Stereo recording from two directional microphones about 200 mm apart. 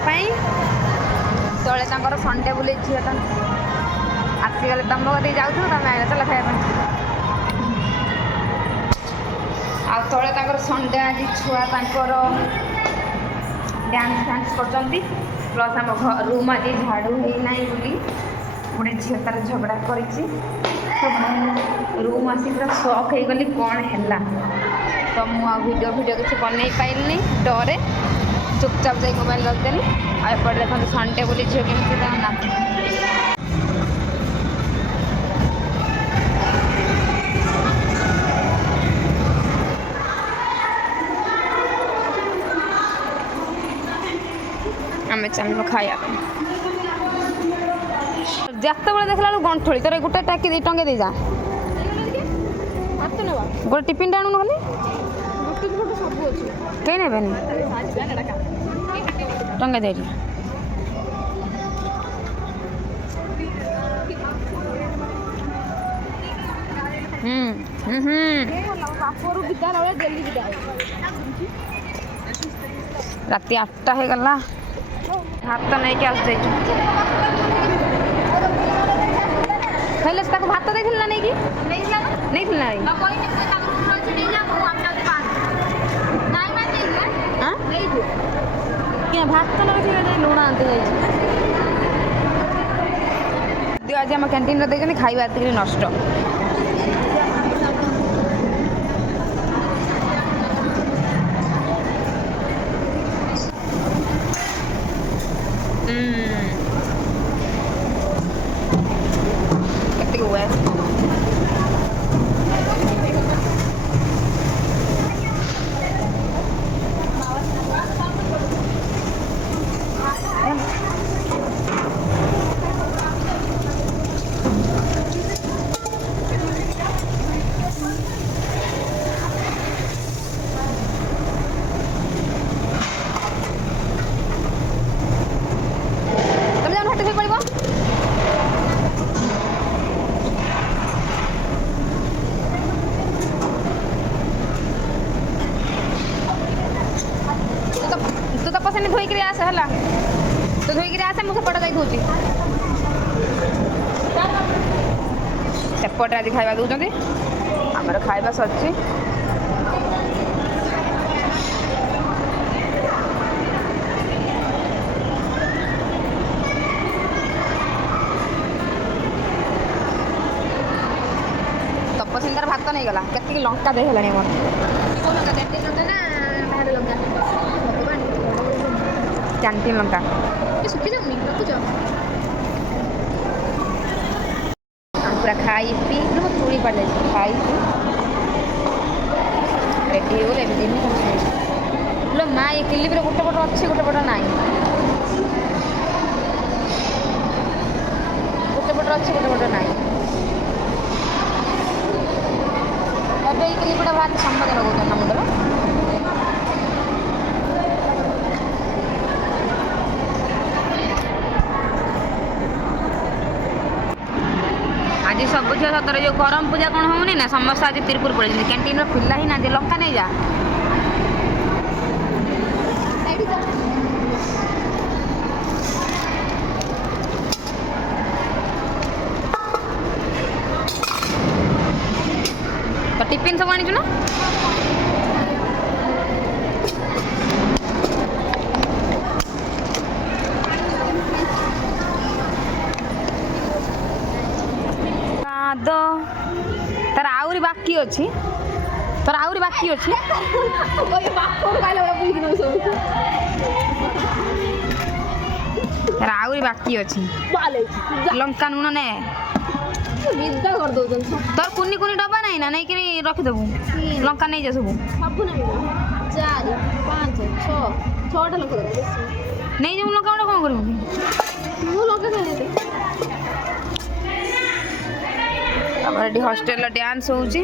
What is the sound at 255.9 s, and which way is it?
A woman's voice, centre (ahead or behind).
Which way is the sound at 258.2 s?
Centre (ahead or behind).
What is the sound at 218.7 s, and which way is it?
Speech, 5° right (ahead or behind).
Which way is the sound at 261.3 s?
Centre (ahead or behind).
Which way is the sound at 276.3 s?
Centre (ahead or behind).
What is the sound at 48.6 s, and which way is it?
A man's voice, 5° left (ahead or behind).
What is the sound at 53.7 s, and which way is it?
Speech, 30° left (ahead or behind).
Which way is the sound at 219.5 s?
15° left (ahead or behind).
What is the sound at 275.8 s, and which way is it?
Speech, 15° right (ahead or behind).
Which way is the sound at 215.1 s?
Centre (ahead or behind).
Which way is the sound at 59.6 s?
Centre (ahead or behind).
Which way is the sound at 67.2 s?
15° left (ahead or behind).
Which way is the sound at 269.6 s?
Centre (ahead or behind).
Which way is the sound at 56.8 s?
10° left (ahead or behind).